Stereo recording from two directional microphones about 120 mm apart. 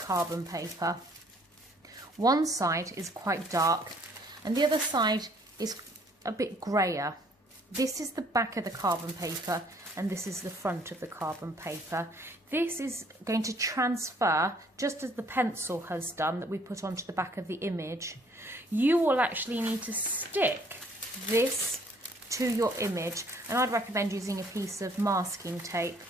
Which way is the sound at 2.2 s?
30° right (ahead or behind).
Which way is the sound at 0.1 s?
30° right (ahead or behind).